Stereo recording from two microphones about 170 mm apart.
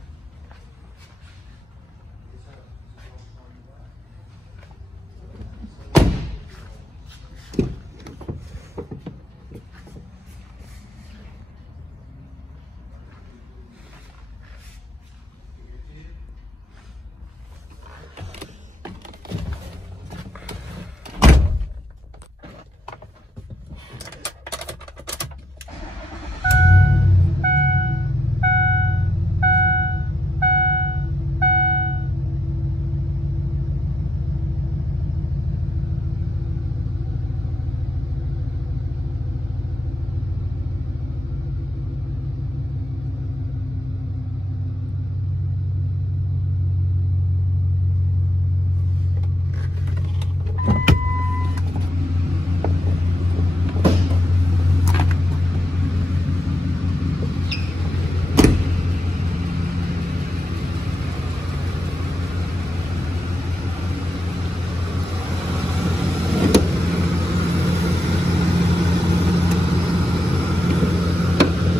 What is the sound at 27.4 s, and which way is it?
Music, 45° right (ahead or behind).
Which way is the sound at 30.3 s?
50° right (ahead or behind).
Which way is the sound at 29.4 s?
45° right (ahead or behind).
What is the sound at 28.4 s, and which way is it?
Vehicle, 40° right (ahead or behind).